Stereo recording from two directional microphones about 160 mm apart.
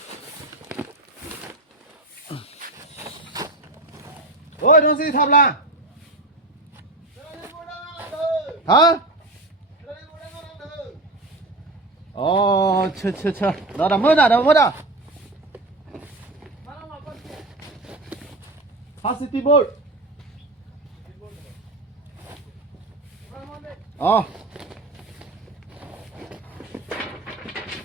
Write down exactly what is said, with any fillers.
Ôi đông si thập là hả? Ồ chờ chờ chờ đó là mất à đó mất à City board ờ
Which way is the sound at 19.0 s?
45° left (ahead or behind).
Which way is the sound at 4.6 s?
60° left (ahead or behind).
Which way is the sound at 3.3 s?
25° right (ahead or behind).